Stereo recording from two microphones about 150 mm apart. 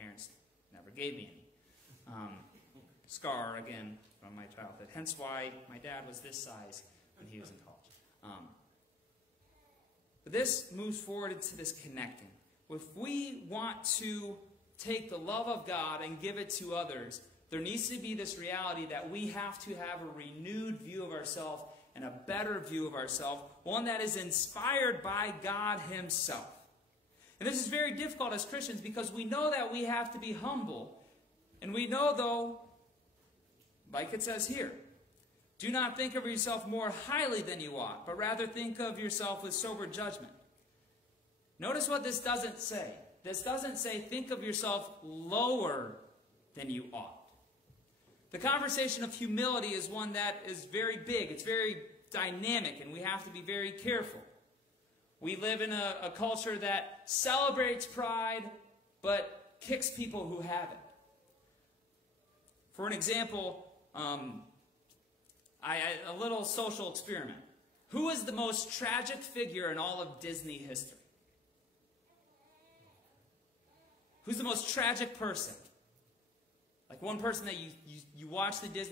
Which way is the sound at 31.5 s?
15° left (ahead or behind).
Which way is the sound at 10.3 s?
15° left (ahead or behind).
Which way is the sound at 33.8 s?
15° left (ahead or behind).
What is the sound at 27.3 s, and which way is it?
A man's voice, 15° left (ahead or behind).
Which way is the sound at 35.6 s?
15° left (ahead or behind).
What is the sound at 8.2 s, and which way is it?
A man's voice, 10° left (ahead or behind).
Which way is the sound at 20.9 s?
15° left (ahead or behind).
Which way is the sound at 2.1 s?
15° left (ahead or behind).